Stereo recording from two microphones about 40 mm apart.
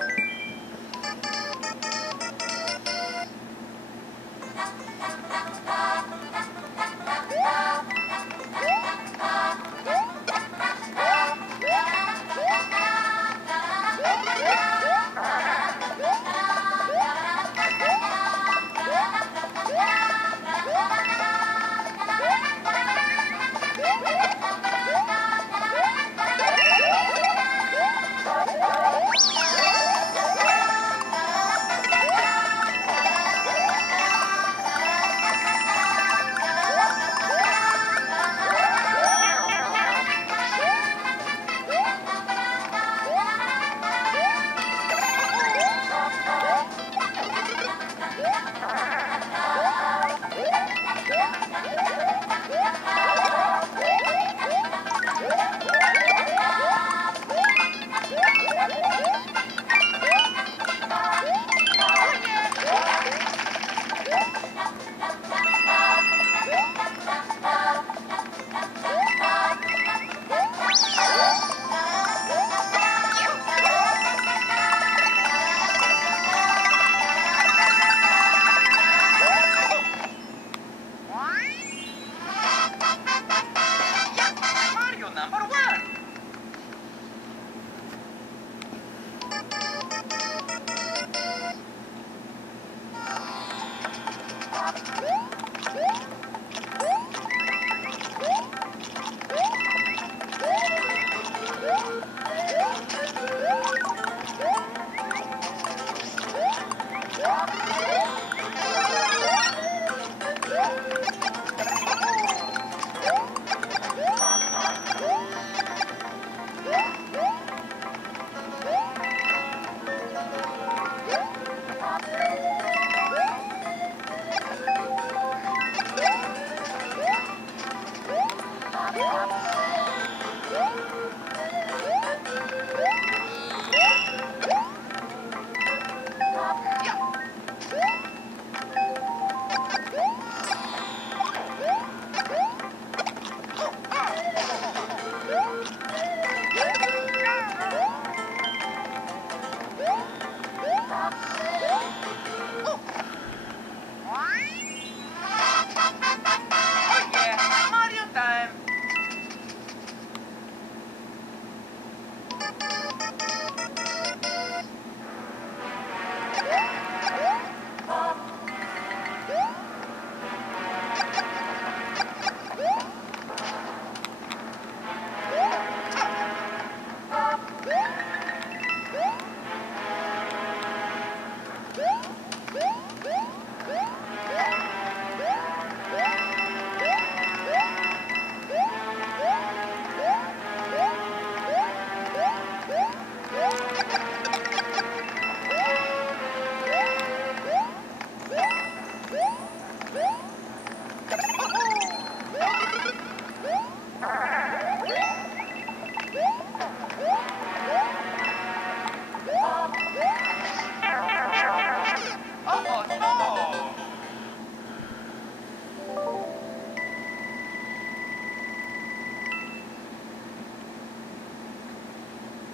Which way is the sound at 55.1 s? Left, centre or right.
Centre.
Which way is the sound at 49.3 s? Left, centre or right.
Centre.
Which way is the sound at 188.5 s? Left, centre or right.
Centre.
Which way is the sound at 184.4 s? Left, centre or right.
Centre.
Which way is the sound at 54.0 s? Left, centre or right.
Centre.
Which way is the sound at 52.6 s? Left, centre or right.
Centre.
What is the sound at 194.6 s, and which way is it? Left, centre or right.
Music, centre.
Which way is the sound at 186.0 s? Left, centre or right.
Centre.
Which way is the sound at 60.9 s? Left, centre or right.
Centre.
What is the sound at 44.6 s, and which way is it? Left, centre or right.
Music, centre.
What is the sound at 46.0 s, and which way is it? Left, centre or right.
Music, centre.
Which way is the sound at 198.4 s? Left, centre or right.
Centre.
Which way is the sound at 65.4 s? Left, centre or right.
Right.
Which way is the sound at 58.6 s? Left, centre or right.
Centre.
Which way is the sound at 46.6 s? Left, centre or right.
Centre.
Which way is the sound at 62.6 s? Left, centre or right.
Centre.